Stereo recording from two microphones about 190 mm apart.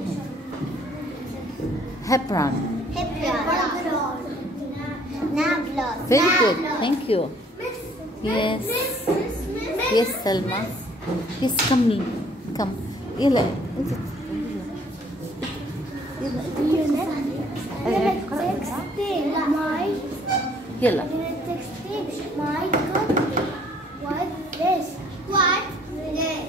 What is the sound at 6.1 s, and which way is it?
A woman's voice, 15° left (ahead or behind).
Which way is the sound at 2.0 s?
15° left (ahead or behind).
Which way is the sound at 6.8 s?
30° left (ahead or behind).